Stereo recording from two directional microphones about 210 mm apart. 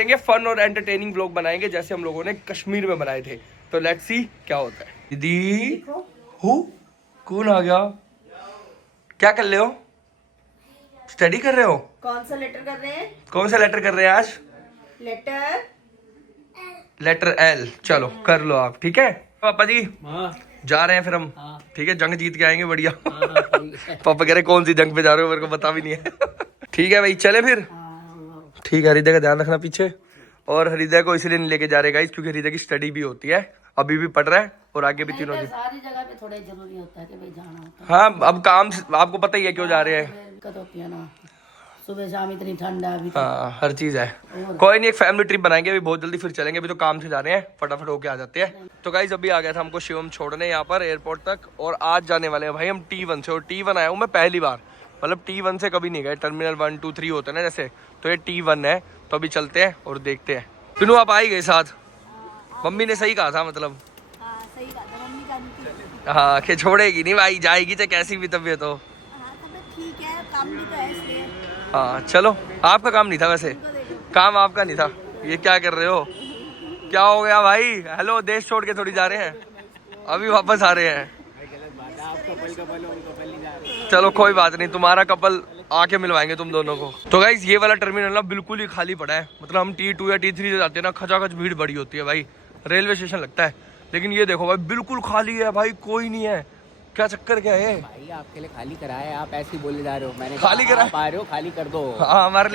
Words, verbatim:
Fun और entertaining vlog बनाएंगे जैसे हम लोगों ने कश्मीर में बनाए थे। तो लेट्स सी क्या होता है। दीदी हु कौन आ गया? क्या कर रहे हो? स्टडी कर रहे हो? कौन सा लेटर कर रहे हैं? कौन सा लेटर कर रहे हैं आज? Letter letter L. चलो कर लो आप, ठीक है पापा जी। हाँ। जा रहे हैं फिर हम, ठीक है, जंग जीत के आएंगे बढ़िया। हाँ, पापा कह रहे कौन सी जंग पे जा रहे हो, मेरे को पता भी नहीं है। ठीक है भाई चले फिर। ठीक है, हृदय का ध्यान रखना पीछे। और हृदय को इसलिए नहीं लेके जा रहे गाइस क्योंकि हृदय की स्टडी भी होती है, अभी भी पढ़ रहा है और आगे भी तीनों दिन सारी जगह पे थोड़ा जरूरी होता है कि भाई जाना होता है। हाँ अब काम आपको पता ही है क्यों जा रहे हैं, दिक्कत होती है ना, सुबह शाम इतनी ठंड है अभी। हाँ हर चीज है, कोई नहीं, एक फैमिली ट्रिप बनाएंगे अभी बहुत जल्दी, फिर चलेंगे। अभी तो काम से जा रहे हैं, फटाफट होके आ जाते हैं। तो गाइस अभी आ गया था हमको शिवम छोड़ने यहाँ पर एयरपोर्ट तक, और आज जाने वाले हैं भाई हम टी वन से। और टी वन आया हूँ मैं पहली बार, मतलब टी वन से कभी नहीं गए, टर्मिनल वन टू थ्री होते हैं ना जैसे, तो ये टी वन है। तो अभी चलते हैं और देखते हैं। पिनू आप आ ही गए साथ, मम्मी ने सही कहा था, मतलब हाँ सही कहा था मम्मी का। हाँ कि छोड़ेगी नहीं भाई, जाएगी चाहे कैसी भी तबीयत हो। ठीक है, काम भी तो है इसलिए। हाँ चलो, आपका काम नहीं था वैसे, काम आपका नहीं था। ये क्या कर रहे हो, क्या हो गया भाई? हेलो, देश छोड़ के थोड़ी जा रहे हैं, अभी वापस आ रहे हैं। चलो कोई बात नहीं, तुम्हारा कपल आके मिलवाएंगे तुम दोनों को। तो गाइस ये वाला टर्मिनल ना बिल्कुल ही खाली पड़ा है, मतलब हम टी टू या टी थ्री से जाते हैं ना, खचाखच भीड़ बड़ी होती है भाई, रेलवे स्टेशन लगता है। लेकिन ये देखो भाई बिल्कुल खाली है भाई, कोई नहीं है। क्या चक्कर क्या है भाई? आपके लिए खाली कराया है, आप ऐसे ही बोले जा रहे हो। मैंने खाली करा पा रहे हो, खाली कर दो। हाँ हमारे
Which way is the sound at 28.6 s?
20° left (ahead or behind).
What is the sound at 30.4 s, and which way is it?
A man's voice, 10° left (ahead or behind).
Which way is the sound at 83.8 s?
5° left (ahead or behind).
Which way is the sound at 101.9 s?
20° right (ahead or behind).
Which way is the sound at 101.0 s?
5° left (ahead or behind).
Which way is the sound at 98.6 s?
Centre (ahead or behind).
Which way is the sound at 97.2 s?
15° right (ahead or behind).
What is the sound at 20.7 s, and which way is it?
A man's voice, 10° left (ahead or behind).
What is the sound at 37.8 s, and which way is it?
A man's voice, centre (ahead or behind).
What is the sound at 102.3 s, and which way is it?
A man's voice, 5° right (ahead or behind).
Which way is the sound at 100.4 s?
20° right (ahead or behind).